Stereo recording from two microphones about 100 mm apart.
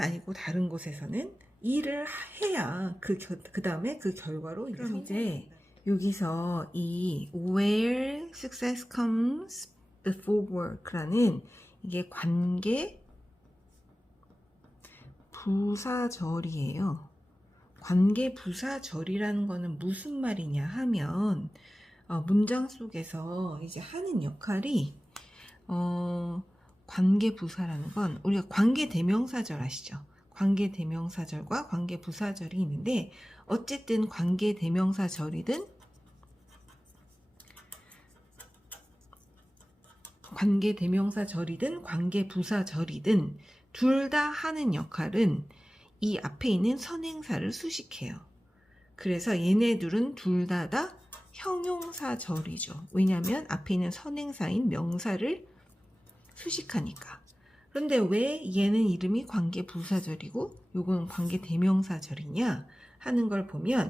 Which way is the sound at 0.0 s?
Centre (ahead or behind).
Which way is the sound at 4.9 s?
15° left (ahead or behind).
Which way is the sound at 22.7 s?
5° right (ahead or behind).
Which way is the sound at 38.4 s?
15° left (ahead or behind).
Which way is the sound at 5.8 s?
30° left (ahead or behind).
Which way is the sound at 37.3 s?
15° left (ahead or behind).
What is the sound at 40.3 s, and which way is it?
Speech, 5° left (ahead or behind).